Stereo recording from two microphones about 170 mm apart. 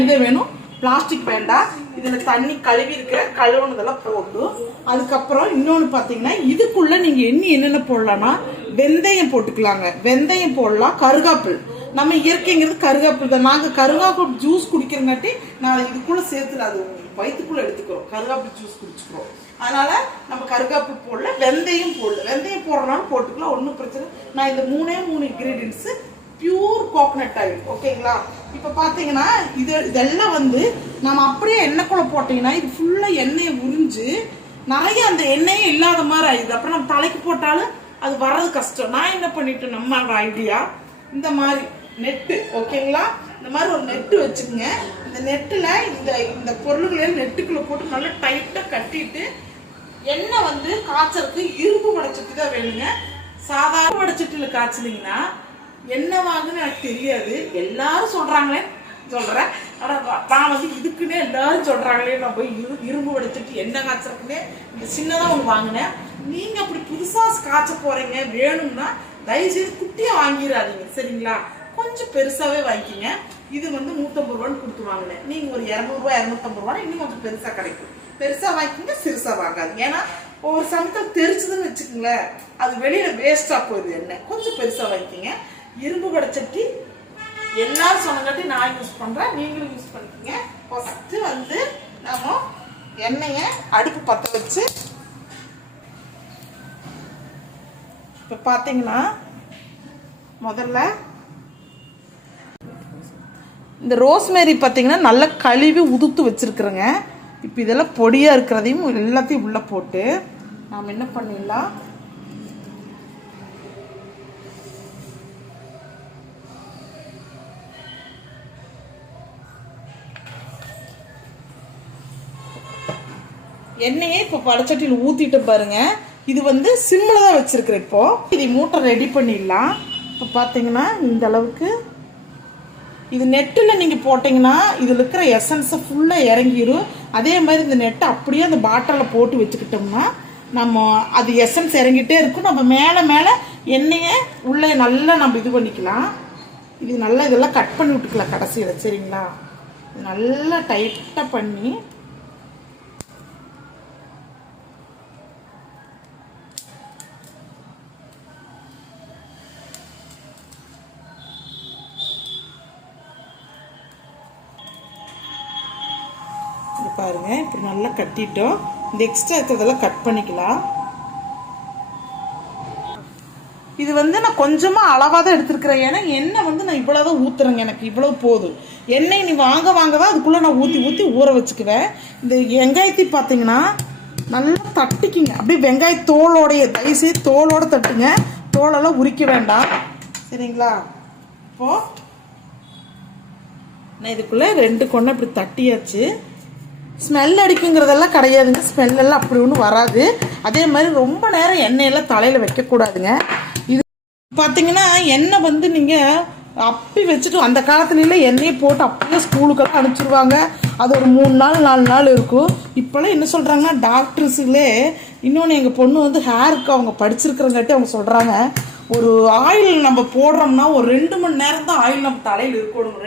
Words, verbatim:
இங்கே வேணும் பிளாஸ்டிக் வேண்டாம். இதில் தண்ணி கழுவி இருக்கிற கழுவுனதெல்லாம் போட்டு அதுக்கப்புறம் இன்னொன்று பார்த்தீங்கன்னா இதுக்குள்ளே நீங்கள் எண்ணி என்னென்ன போடலாம்னா வெந்தயம் போட்டுக்கலாங்க. வெந்தயம் போடலாம். கருகாப்பிள் நம்ம இயற்கைங்கிறது கருகாப்பிள் தான். நாங்கள் கருகாப்பிள் ஜூஸ் குடிக்கிறங்காட்டி நான் இதுக்குள்ளே சேர்த்துல அது வயிற்றுக்குள்ளே எடுத்துக்கிறோம். கருகாப்பிள் ஜூஸ் குடிச்சுக்கிறோம். அதனால நம்ம கருகாப்பிள் போடல, வெந்தயம் போடல. வெந்தயம் போடுறனாலும் போட்டுக்கலாம், ஒன்றும் பிரச்சனை. நான் இந்த மூணே மூணு இன்க்ரீடியன்ஸு பியூர் கோகனட் ஆயில். ஓகேங்களா? இப்போ பார்த்தீங்கன்னா இது இதெல்லாம் வந்து நம்ம அப்படியே எண்ணெய்க்குள்ள போட்டிங்கன்னா இது ஃபுல்லாக எண்ணெயை உறிஞ்சு நிறைய அந்த எண்ணெயே இல்லாத மாதிரி ஆயிடுது. அப்புறம் நம்ம தலைக்கு போட்டாலும் அது வர்றது கஷ்டம். நான் என்ன பண்ணிட்டேன், நம்மளோட ஐடியா இந்த மாதிரி நெட்டு. ஓகேங்களா? இந்த மாதிரி ஒரு நெட்டு வச்சுக்கோங்க. இந்த நெட்டில் இந்த இந்த பொருள்களையும் நெட்டுக்குள்ளே போட்டு நல்லா டைட்டாக கட்டிட்டு எண்ணெய் வந்து காய்ச்சலுக்கு இரும்பு வடைச்சட்டி தான் வேணுங்க. சாதாரண வடைச்சட்டியில் காய்ச்சலிங்கன்னா என்ன வாங்குன்னு எனக்கு தெரியாது. எல்லாரும் சொல்றாங்களே சொல்றேன். ஆனால் நான் வந்து இதுக்குன்னே எல்லாரும் சொல்றாங்களே நான் போய் இரு இரும்பு வடைச்சிட்டு எண்ணெய் காய்ச்சறதுக்குன்னே இந்த சின்னதாக ஒன்று வாங்கினேன். நீங்க அப்படி புதுசா காய்ச்ச போறீங்க வேணும்னா தயவுசெய்து குட்டியா வாங்கிடாதீங்க. சரிங்களா? கொஞ்சம் பெருசாவே வாங்கிக்கிங்க. இது வந்து நூற்றம்பது ரூபான்னு கொடுத்து வாங்கினேன். நீங்க ஒரு இரநூறுவா இரநூத்தம்பது ரூபா இன்னும் கொஞ்சம் பெருசா கிடைக்கும். பெருசா வாங்கிக்கிங்க, சிறுசா வாங்காது. ஏன்னா ஒவ்வொரு சமயத்தில் தெரிச்சுதுன்னு வச்சுக்கோங்களேன், அது வெளியில வேஸ்டா போகுது. என்ன கொஞ்சம் பெருசா வாங்கிக்கிங்க. இரும்பு வடைச்சட்டி எல்லாரும் சொன்னங்காட்டி நான் யூஸ் பண்றேன், நீங்களும் யூஸ் பண்ணிக்கங்க. ஃபர்ஸ்ட் வந்து நம்ம எண்ணெயை அடுப்பு பற்ற வச்சு இப்போ பார்த்தீங்கன்னா முதல்ல இந்த ரோஸ்மேரி பார்த்தீங்கன்னா நல்லா கழுவி உதுத்து வச்சிருக்கிறேங்க. இப்போ இதெல்லாம் பொடியாக இருக்கிறதையும் எல்லாத்தையும் உள்ளே போட்டு நாம் என்ன பண்ணிடலாம், எண்ணெயே இப்போ படைச்சட்டியில் ஊற்றிட்டு பாருங்க. இது வந்து சிம்மில் தான் வச்சிருக்கிறேன். இப்போ இதை மூட்டை ரெடி பண்ணிடலாம். இப்போ பார்த்தீங்கன்னா இந்த அளவுக்கு இது நெட்டில் நீங்கள் போட்டிங்கன்னா இதில் இருக்கிற எசன்ஸை ஃபுல்லாக இறங்கிடும். அதே மாதிரி இந்த நெட்டை அப்படியே அந்த பாட்டிலில் போட்டு வச்சுக்கிட்டோம்னா நம்ம அது எசன்ஸ் இறங்கிட்டே இருக்கும். நம்ம மேலே மேலே எண்ணெயை உள்ளே நல்லா நம்ம இது பண்ணிக்கலாம். இது நல்லா இதெல்லாம் கட் பண்ணி விட்டுக்கலாம் கடைசியில். சரிங்களா? நல்லா டைட்டாக பண்ணி பாருங்க. இப்படி நல்லா கட்டிட்டோம். இந்த எக்ஸ்ட்ரா இருக்கிறதெல்லாம் கட் பண்ணிக்கலாம். இது வந்து நான் கொஞ்சமா அளவாக தான் எடுத்துருக்கிறேன். ஏன்னா எண்ணெய் வந்து நான் இவ்வளவுதான் ஊத்துறேங்க. எனக்கு இவ்வளவு போதும். எண்ணெய் நீ வாங்க வாங்க தான் அதுக்குள்ள நான் ஊற்றி ஊற்றி ஊற வச்சுக்குவேன். இந்த வெங்காயத்தை பார்த்தீங்கன்னா நல்லா தட்டிக்குங்க. அப்படியே வெங்காய தோலோடைய தயவுசெய்து தோலோட தட்டுங்க. தோலெல்லாம் உரிக்க வேண்டாம். சரிங்களா? இப்போ நான் இதுக்குள்ள ரெண்டு கொண்டை இப்படி தட்டியாச்சு. ஸ்மெல் அடிக்குங்கிறதெல்லாம் கிடையாதுங்க. ஸ்மெல்லெல்லாம் அப்படி ஒன்றும் வராது. அதே மாதிரி ரொம்ப நேரம் எண்ணெயெல்லாம் தலையில் வைக்கக்கூடாதுங்க. இது பார்த்தீங்கன்னா எண்ணெய் வந்து நீங்கள் அப்பி வச்சுட்டு அந்த காலத்துலலாம் எண்ணெயை போட்டு அப்படியே ஸ்கூலுக்கெல்லாம் அனுப்பிச்சிடுவாங்க. அது ஒரு மூணு நாள் நாலு நாள் இருக்கும். இப்போல்லாம் என்ன சொல்கிறாங்கன்னா டாக்டர்ஸுகளே இன்னொன்று எங்கள் பொண்ணு வந்து ஹேருக்கு அவங்க படிச்சிருக்கிறங்காட்டி அவங்க சொல்கிறாங்க ஒரு ஆயில் நம்ம போடுறோம்னா ஒரு ரெண்டு மணி நேரம் தான் ஆயில் நம்ம தலையில் இருக்கணும்.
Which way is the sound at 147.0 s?
30° left (ahead or behind).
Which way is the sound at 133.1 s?
35° left (ahead or behind).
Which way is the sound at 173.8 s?
20° left (ahead or behind).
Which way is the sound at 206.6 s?
30° left (ahead or behind).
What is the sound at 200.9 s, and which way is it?
A woman's voice, 20° left (ahead or behind).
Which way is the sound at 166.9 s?
40° left (ahead or behind).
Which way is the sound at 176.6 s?
40° left (ahead or behind).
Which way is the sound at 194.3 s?
35° left (ahead or behind).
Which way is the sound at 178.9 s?
40° left (ahead or behind).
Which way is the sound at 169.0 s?
40° left (ahead or behind).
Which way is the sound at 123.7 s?
50° left (ahead or behind).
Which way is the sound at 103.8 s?
Centre (ahead or behind).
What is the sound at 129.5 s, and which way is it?
A woman's voice, 15° left (ahead or behind).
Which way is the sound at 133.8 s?
35° left (ahead or behind).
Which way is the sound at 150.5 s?
30° left (ahead or behind).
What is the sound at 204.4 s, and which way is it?
A woman's voice, 40° left (ahead or behind).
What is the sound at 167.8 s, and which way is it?
Speech, 55° left (ahead or behind).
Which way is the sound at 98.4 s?
35° left (ahead or behind).